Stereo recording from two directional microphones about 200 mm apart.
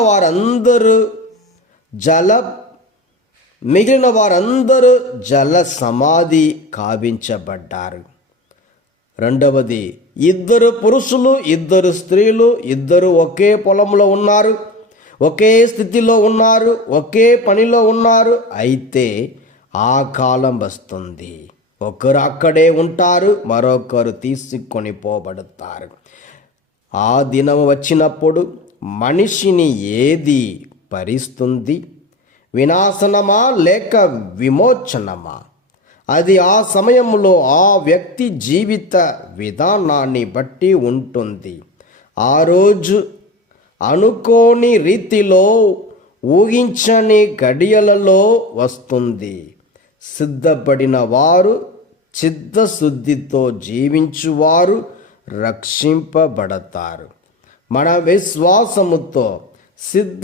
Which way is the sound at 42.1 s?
40° left (ahead or behind).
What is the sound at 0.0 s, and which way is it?
A man's voice, 35° left (ahead or behind).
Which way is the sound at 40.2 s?
40° left (ahead or behind).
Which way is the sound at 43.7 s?
40° left (ahead or behind).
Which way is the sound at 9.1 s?
40° left (ahead or behind).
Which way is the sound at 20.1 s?
40° left (ahead or behind).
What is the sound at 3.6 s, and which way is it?
A man's voice, 35° left (ahead or behind).